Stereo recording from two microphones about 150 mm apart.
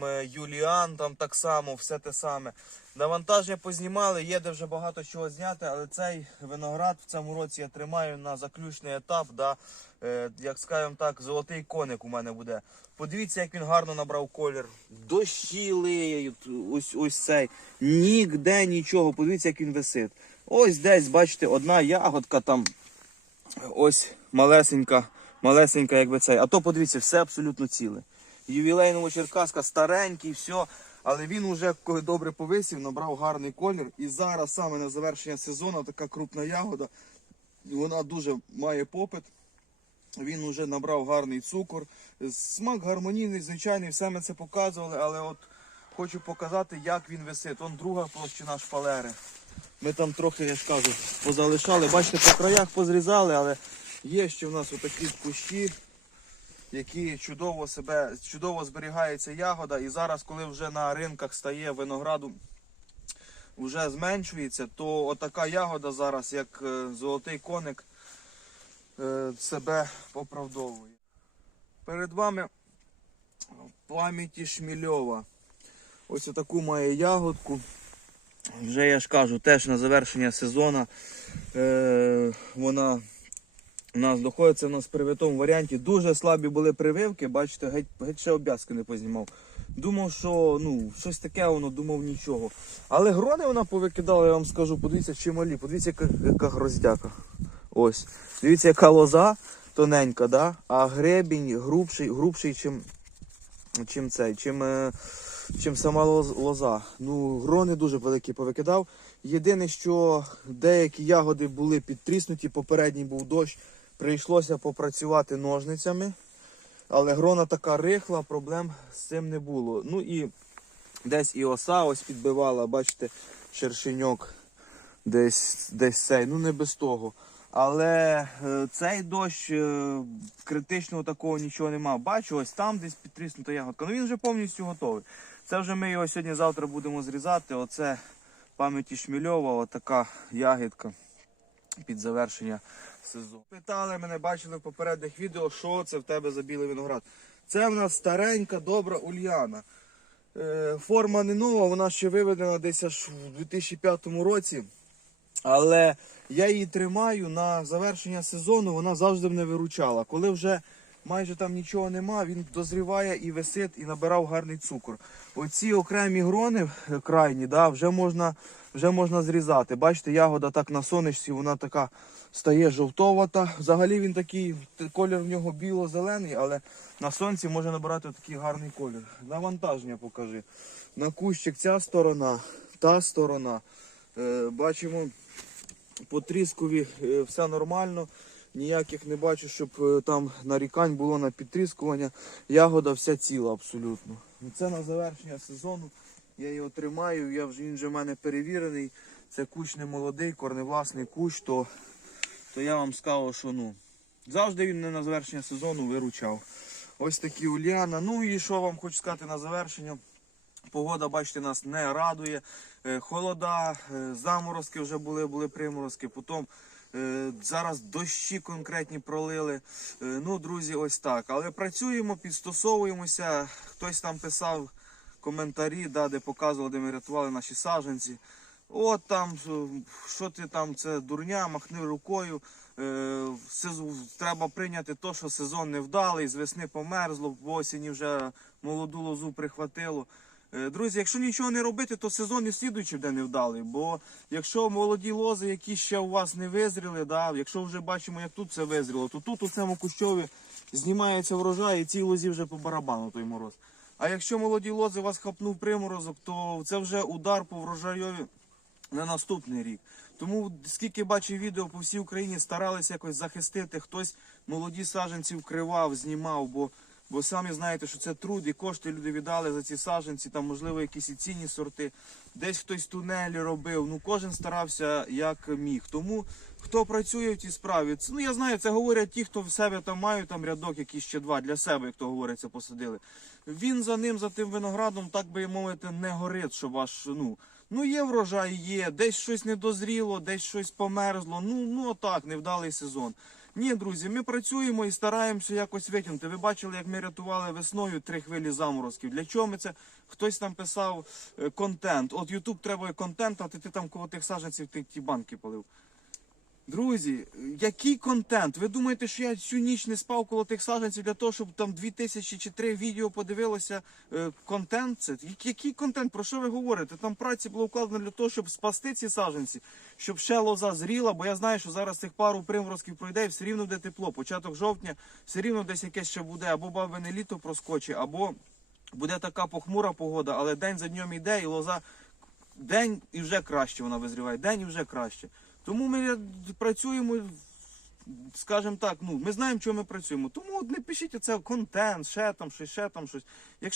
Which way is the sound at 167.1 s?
10° left (ahead or behind).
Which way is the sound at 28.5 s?
40° right (ahead or behind).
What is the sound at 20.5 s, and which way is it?
Speech, 70° right (ahead or behind).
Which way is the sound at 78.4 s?
60° right (ahead or behind).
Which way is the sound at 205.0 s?
45° left (ahead or behind).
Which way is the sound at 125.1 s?
20° right (ahead or behind).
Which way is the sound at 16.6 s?
55° right (ahead or behind).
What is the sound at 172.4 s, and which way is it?
Speech, 35° right (ahead or behind).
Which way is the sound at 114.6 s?
25° right (ahead or behind).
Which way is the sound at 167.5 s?
5° right (ahead or behind).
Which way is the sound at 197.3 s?
15° left (ahead or behind).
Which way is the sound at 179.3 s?
40° right (ahead or behind).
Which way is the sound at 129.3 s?
5° left (ahead or behind).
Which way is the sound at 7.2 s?
45° right (ahead or behind).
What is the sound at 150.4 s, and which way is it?
Speech, 90° right.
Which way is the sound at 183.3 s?
90° right.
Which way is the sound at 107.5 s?
50° right (ahead or behind).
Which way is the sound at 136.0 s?
10° left (ahead or behind).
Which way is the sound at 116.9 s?
65° right (ahead or behind).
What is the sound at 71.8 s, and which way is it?
A man's voice, 5° left (ahead or behind).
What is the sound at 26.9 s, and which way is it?
Speech, 20° right (ahead or behind).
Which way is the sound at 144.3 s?
25° right (ahead or behind).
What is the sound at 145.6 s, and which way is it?
Speech, 60° right (ahead or behind).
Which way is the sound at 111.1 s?
55° right (ahead or behind).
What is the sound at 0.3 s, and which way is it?
Speech, centre (ahead or behind).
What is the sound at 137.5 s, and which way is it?
Speech, 10° right (ahead or behind).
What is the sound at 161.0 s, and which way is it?
Speech, 50° right (ahead or behind).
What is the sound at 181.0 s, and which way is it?
Speech, 70° right (ahead or behind).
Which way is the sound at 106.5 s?
40° right (ahead or behind).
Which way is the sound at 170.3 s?
25° right (ahead or behind).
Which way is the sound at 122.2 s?
30° right (ahead or behind).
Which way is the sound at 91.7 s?
35° right (ahead or behind).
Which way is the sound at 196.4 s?
70° left (ahead or behind).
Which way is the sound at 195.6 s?
90° left.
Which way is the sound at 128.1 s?
5° left (ahead or behind).